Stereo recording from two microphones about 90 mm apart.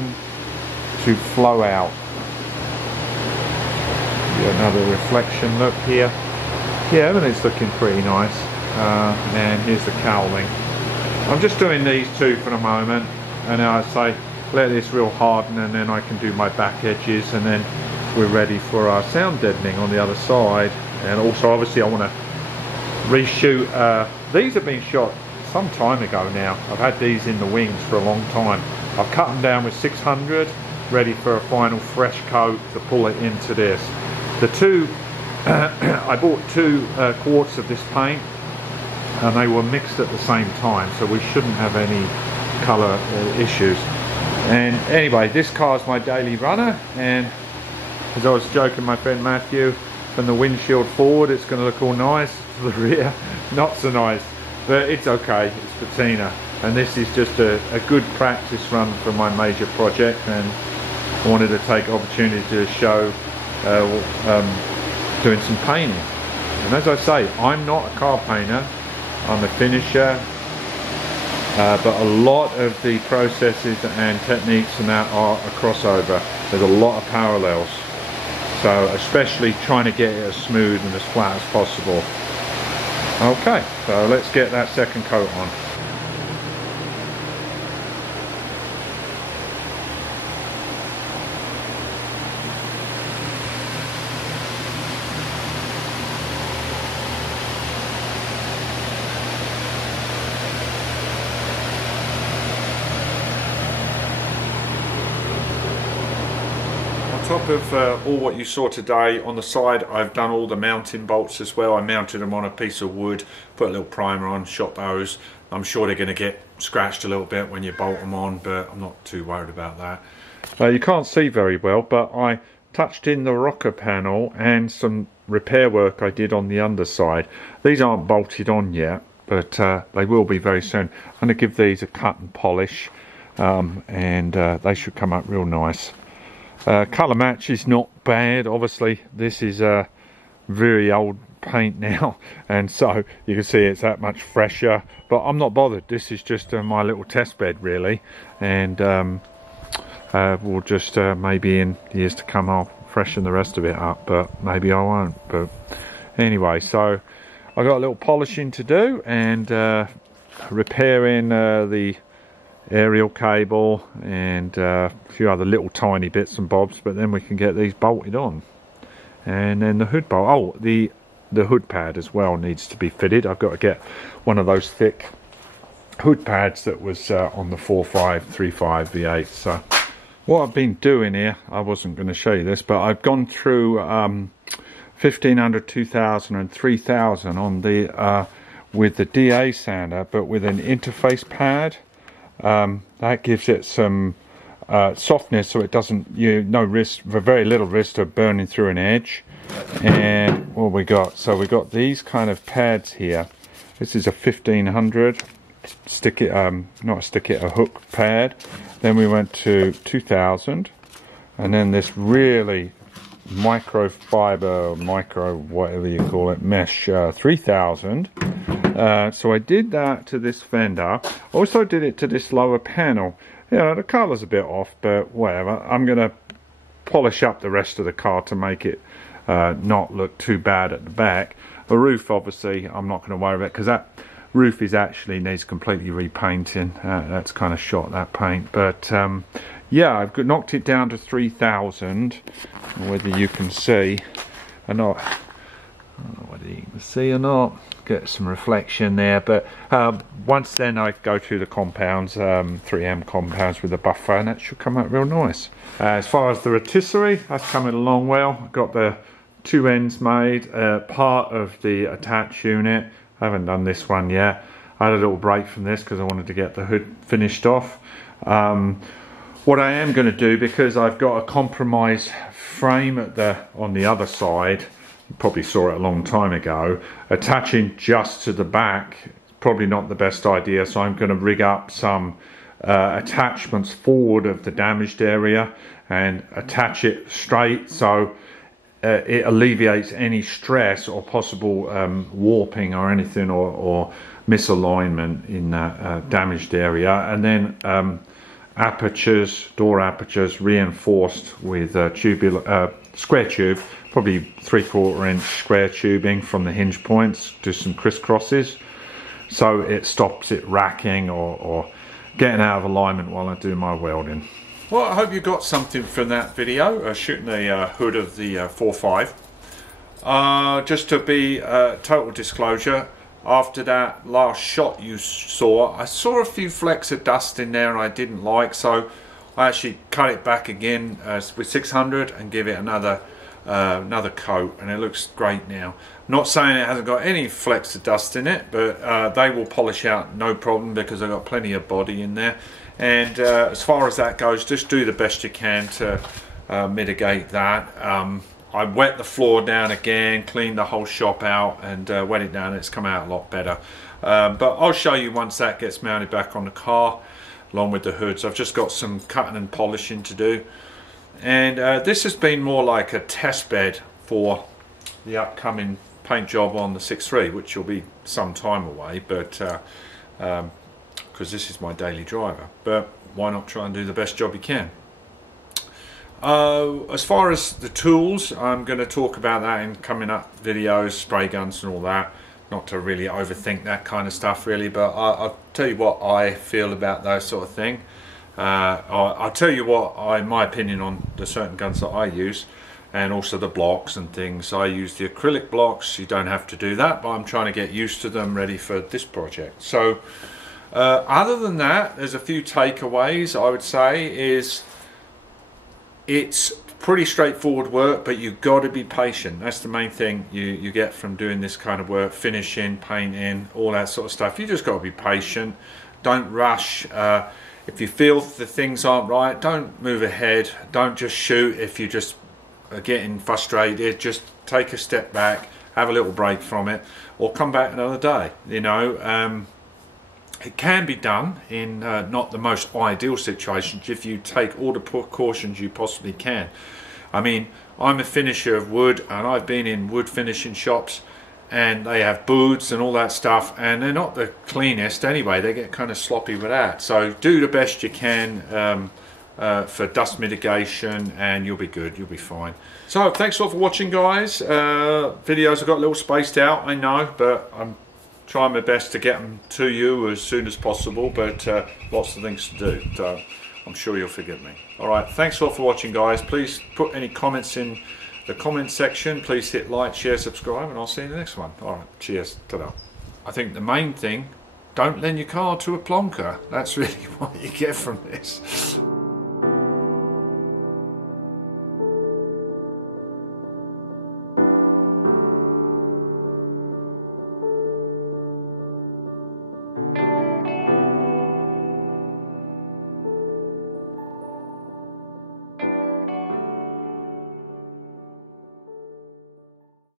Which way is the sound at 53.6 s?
10° right (ahead or behind).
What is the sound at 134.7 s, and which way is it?
Speech, 10° right (ahead or behind).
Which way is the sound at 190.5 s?
15° right (ahead or behind).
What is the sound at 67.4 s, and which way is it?
Speech, 15° left (ahead or behind).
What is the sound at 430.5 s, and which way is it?
Speech, 5° right (ahead or behind).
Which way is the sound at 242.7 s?
20° left (ahead or behind).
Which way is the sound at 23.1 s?
20° right (ahead or behind).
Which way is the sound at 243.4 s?
15° right (ahead or behind).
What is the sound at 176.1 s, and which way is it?
Speech, 10° right (ahead or behind).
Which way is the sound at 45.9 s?
Centre (ahead or behind).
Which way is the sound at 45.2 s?
10° left (ahead or behind).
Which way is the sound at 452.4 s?
10° right (ahead or behind).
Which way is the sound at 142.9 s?
20° right (ahead or behind).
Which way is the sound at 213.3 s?
Centre (ahead or behind).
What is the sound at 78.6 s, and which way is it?
Speech, 5° right (ahead or behind).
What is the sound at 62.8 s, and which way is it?
Speech, 15° right (ahead or behind).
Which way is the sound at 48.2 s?
15° right (ahead or behind).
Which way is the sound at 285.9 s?
15° right (ahead or behind).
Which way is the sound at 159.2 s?
15° right (ahead or behind).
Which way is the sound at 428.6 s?
5° right (ahead or behind).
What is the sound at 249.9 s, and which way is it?
Speech, 20° right (ahead or behind).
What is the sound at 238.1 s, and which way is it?
Speech, 20° right (ahead or behind).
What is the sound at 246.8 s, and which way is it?
Speech, 15° left (ahead or behind).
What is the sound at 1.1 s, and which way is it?
Speech, 15° left (ahead or behind).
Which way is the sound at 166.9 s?
15° right (ahead or behind).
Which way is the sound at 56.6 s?
20° right (ahead or behind).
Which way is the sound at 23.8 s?
15° right (ahead or behind).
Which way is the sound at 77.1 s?
Centre (ahead or behind).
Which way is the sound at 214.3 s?
25° right (ahead or behind).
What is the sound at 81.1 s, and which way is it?
Speech, 5° right (ahead or behind).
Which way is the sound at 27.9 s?
20° right (ahead or behind).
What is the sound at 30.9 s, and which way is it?
Speech, 15° right (ahead or behind).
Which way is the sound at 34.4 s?
20° right (ahead or behind).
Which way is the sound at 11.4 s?
20° right (ahead or behind).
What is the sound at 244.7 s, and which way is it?
Speech, centre (ahead or behind).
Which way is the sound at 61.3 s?
20° left (ahead or behind).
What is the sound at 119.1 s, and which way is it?
Speech, 10° right (ahead or behind).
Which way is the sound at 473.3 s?
5° right (ahead or behind).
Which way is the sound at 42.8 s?
20° left (ahead or behind).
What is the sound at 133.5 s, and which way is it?
Speech, 10° left (ahead or behind).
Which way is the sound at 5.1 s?
20° right (ahead or behind).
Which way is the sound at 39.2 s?
15° right (ahead or behind).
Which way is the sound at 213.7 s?
20° right (ahead or behind).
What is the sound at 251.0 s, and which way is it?
Speech, centre (ahead or behind).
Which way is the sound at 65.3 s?
15° left (ahead or behind).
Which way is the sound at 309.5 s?
20° right (ahead or behind).